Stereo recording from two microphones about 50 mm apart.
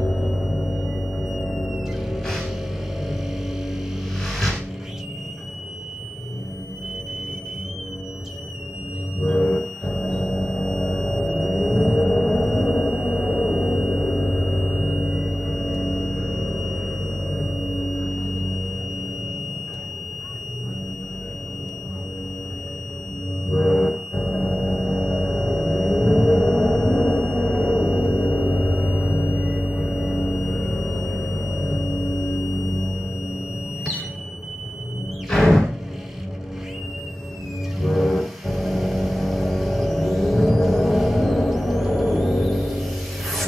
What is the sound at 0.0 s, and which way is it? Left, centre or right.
Music, centre.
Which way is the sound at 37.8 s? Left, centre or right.
Centre.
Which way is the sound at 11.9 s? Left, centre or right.
Centre.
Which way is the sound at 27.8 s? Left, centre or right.
Centre.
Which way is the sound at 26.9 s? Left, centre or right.
Centre.